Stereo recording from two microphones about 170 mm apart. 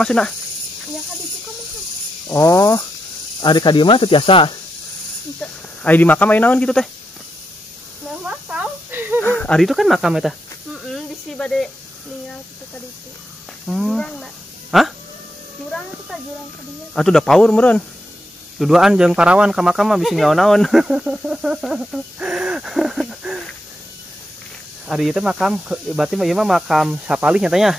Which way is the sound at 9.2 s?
10° left (ahead or behind).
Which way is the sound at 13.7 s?
Centre (ahead or behind).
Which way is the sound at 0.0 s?
5° left (ahead or behind).